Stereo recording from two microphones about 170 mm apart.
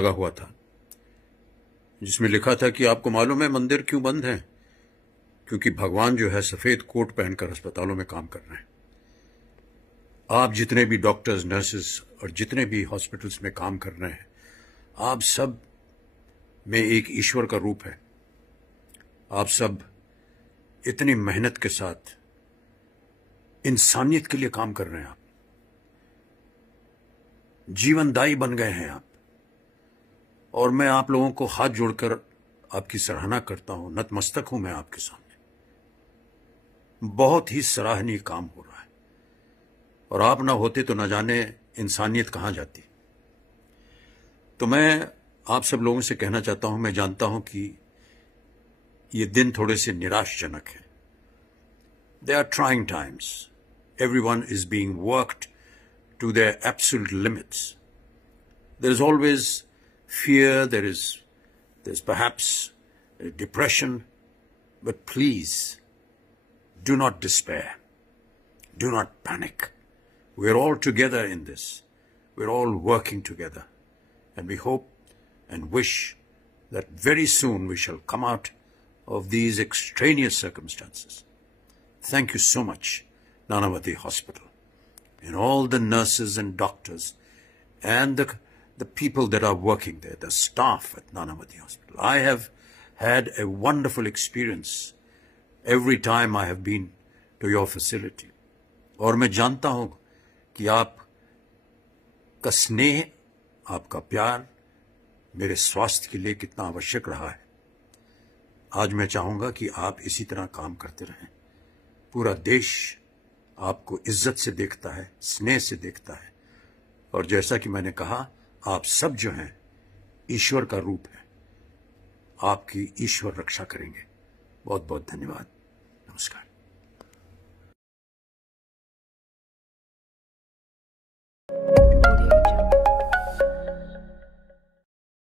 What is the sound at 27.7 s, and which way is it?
Speech, 10° right (ahead or behind).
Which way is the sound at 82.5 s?
Centre (ahead or behind).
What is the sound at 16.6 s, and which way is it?
A man's voice, 15° right (ahead or behind).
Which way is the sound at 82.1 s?
15° right (ahead or behind).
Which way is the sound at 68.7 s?
15° right (ahead or behind).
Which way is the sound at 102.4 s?
20° right (ahead or behind).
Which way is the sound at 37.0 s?
10° right (ahead or behind).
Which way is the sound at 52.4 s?
15° right (ahead or behind).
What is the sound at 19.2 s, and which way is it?
A man's voice, 10° right (ahead or behind).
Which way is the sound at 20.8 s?
15° right (ahead or behind).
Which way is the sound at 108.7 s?
20° right (ahead or behind).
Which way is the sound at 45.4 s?
10° right (ahead or behind).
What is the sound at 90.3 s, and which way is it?
Speech, 20° right (ahead or behind).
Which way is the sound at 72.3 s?
15° right (ahead or behind).